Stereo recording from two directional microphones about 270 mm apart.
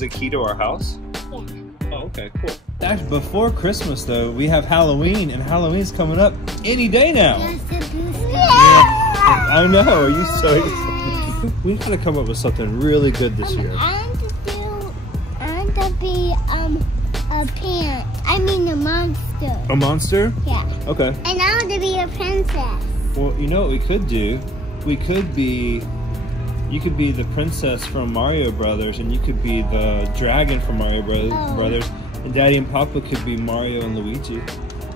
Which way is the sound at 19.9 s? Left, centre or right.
Centre.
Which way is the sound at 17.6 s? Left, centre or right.
Centre.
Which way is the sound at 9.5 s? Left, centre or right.
Centre.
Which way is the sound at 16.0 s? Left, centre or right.
Centre.